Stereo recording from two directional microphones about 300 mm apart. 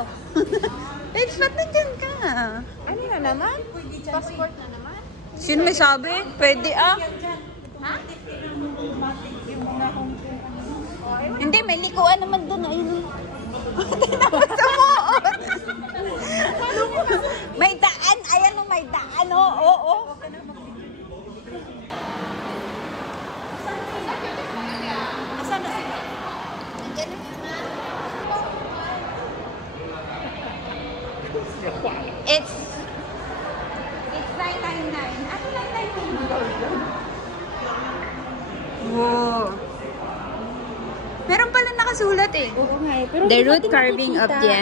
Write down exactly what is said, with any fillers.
Babes, ba't nandyan ka? Ano na naman? Passport na naman? Sino may sabi? Pwede ah. Ha? Hindi, may likuan naman dun. Ayun. May daan. Ayan o, may daan. Oo, oo, oo. Asan na sila? Nandiyan na sila. It's It's nine ninety-nine. Ano nine ninety-nine? Wow. Meron pala nakasulat eh. Oo nga eh. The root carving of the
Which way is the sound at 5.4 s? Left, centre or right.
Centre.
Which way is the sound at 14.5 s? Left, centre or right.
Centre.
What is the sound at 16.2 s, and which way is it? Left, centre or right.
Chatter, centre.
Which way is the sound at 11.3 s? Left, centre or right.
Centre.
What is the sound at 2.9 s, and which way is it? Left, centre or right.
A woman's voice, left.